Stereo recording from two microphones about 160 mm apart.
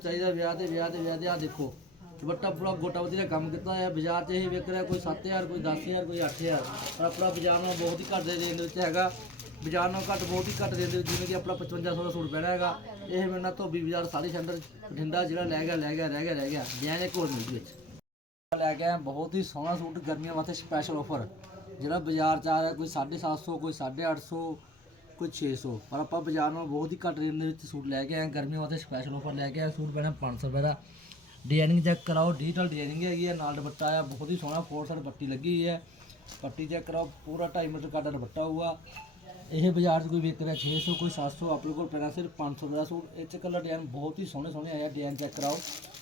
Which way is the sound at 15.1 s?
20° right (ahead or behind).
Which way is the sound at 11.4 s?
25° right (ahead or behind).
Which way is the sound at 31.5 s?
50° right (ahead or behind).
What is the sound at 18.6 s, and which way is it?
A man's voice, 30° right (ahead or behind).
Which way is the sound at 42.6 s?
45° right (ahead or behind).